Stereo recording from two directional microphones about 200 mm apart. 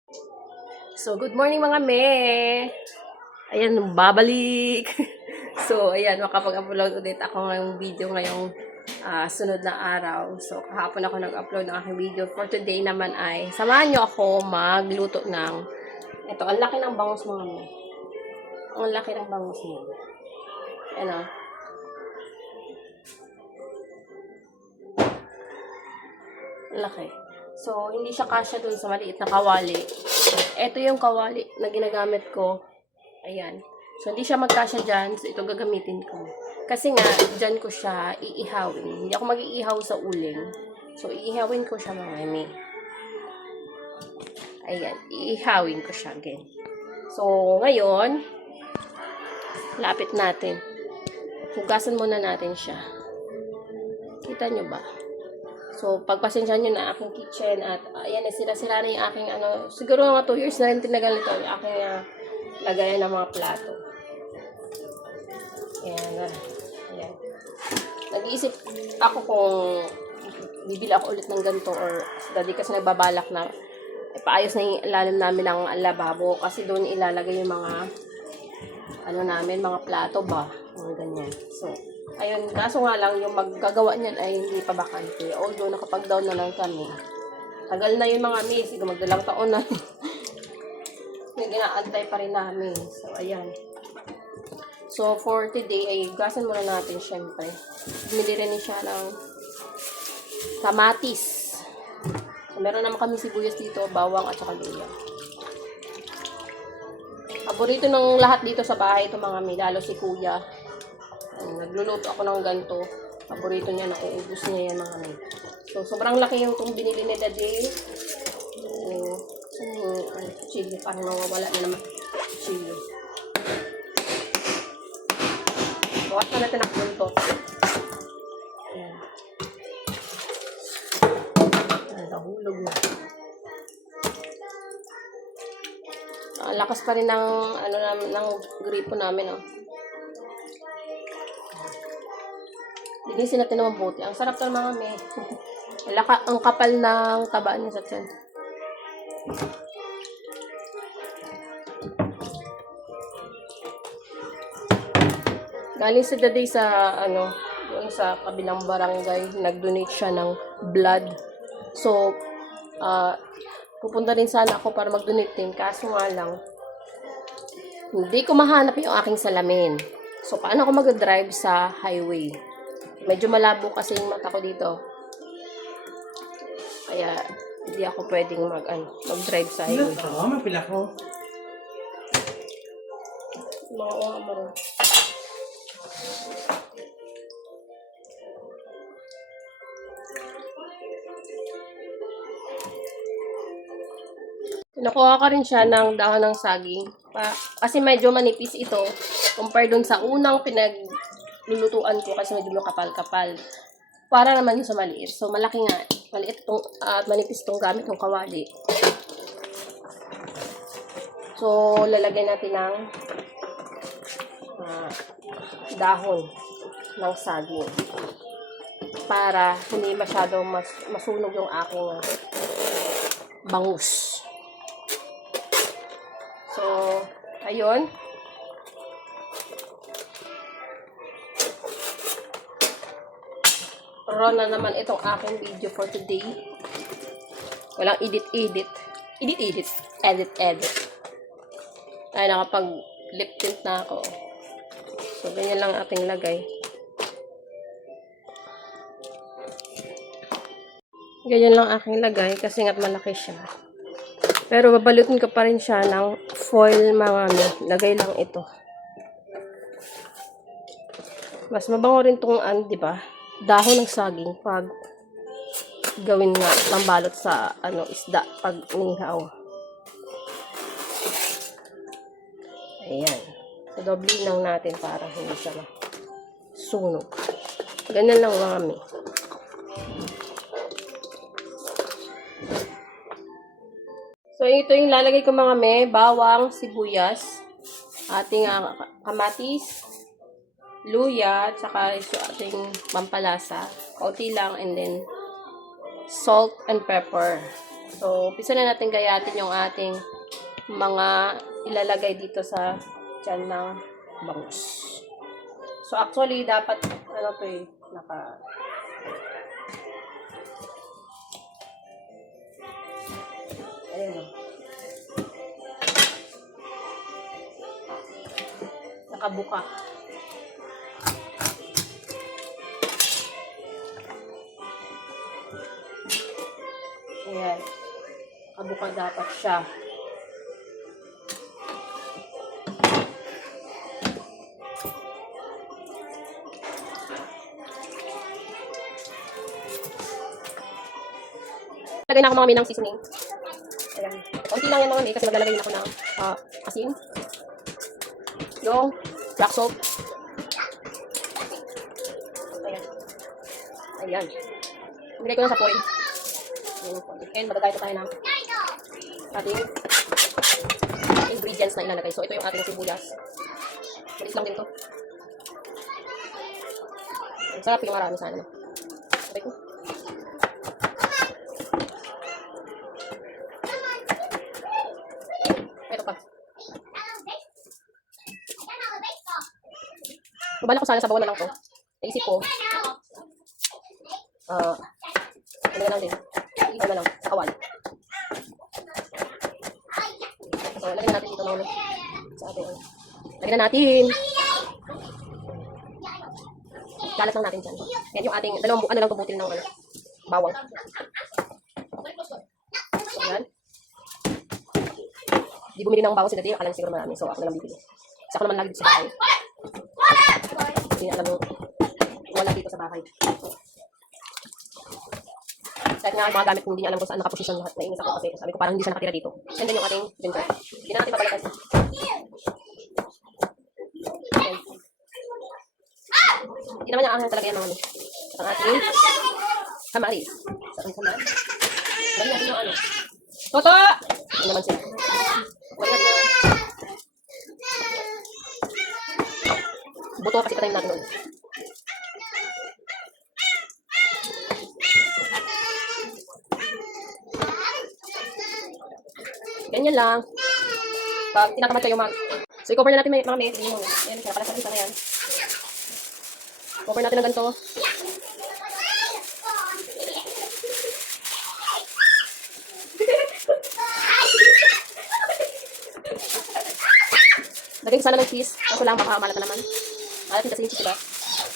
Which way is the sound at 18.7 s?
10° right (ahead or behind).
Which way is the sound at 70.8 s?
20° right (ahead or behind).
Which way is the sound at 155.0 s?
Centre (ahead or behind).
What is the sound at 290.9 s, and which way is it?
A woman's voice, 15° right (ahead or behind).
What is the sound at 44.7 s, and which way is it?
A woman's voice, 15° right (ahead or behind).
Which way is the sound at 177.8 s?
15° right (ahead or behind).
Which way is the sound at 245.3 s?
15° right (ahead or behind).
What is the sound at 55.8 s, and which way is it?
A woman's voice, 20° right (ahead or behind).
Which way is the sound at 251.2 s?
25° left (ahead or behind).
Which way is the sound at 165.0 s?
20° right (ahead or behind).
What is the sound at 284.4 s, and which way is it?
A woman's voice, 10° right (ahead or behind).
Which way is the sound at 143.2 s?
20° right (ahead or behind).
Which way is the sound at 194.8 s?
20° right (ahead or behind).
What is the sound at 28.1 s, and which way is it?
A woman's voice, 10° right (ahead or behind).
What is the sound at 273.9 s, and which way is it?
Speech, 5° right (ahead or behind).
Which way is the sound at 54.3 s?
20° right (ahead or behind).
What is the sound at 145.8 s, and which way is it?
A woman's voice, 15° right (ahead or behind).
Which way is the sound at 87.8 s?
15° right (ahead or behind).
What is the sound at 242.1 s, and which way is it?
A woman's voice, 20° right (ahead or behind).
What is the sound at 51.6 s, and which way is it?
A woman's voice, 15° right (ahead or behind).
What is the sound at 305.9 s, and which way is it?
A woman's voice, 15° right (ahead or behind).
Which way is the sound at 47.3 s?
10° right (ahead or behind).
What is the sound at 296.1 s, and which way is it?
A woman's voice, 15° right (ahead or behind).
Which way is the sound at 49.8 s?
10° right (ahead or behind).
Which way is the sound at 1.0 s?
10° right (ahead or behind).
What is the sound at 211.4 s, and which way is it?
Speech, 20° right (ahead or behind).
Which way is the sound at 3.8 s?
10° right (ahead or behind).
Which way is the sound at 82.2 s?
20° right (ahead or behind).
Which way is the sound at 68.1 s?
15° right (ahead or behind).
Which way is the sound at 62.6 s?
15° right (ahead or behind).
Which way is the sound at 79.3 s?
20° right (ahead or behind).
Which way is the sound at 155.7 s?
15° right (ahead or behind).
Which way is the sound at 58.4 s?
20° right (ahead or behind).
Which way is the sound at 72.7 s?
15° right (ahead or behind).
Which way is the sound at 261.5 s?
5° left (ahead or behind).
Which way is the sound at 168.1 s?
20° right (ahead or behind).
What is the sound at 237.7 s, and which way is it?
A woman's voice, 15° right (ahead or behind).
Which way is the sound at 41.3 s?
10° right (ahead or behind).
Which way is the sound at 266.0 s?
5° left (ahead or behind).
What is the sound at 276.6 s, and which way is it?
Speech, centre (ahead or behind).